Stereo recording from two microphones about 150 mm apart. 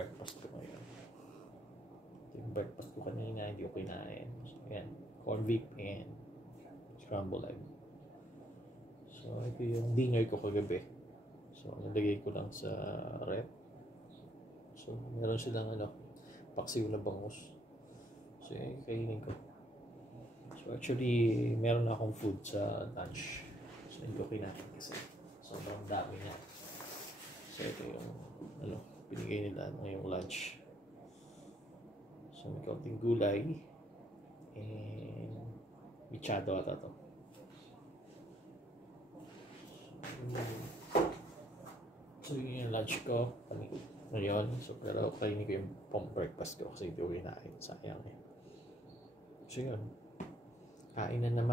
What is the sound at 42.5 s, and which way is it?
Speech, 65° left (ahead or behind).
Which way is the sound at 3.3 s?
65° left (ahead or behind).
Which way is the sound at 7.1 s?
65° left (ahead or behind).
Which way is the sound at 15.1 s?
65° left (ahead or behind).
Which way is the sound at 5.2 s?
60° left (ahead or behind).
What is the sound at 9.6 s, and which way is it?
Speech, 65° left (ahead or behind).